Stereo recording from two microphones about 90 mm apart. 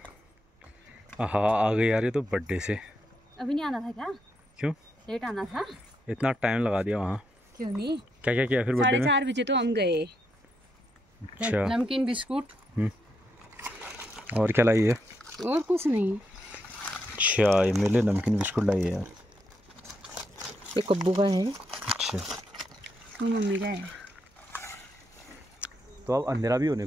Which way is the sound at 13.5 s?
20° right (ahead or behind).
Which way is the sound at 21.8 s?
5° right (ahead or behind).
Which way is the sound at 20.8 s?
70° right (ahead or behind).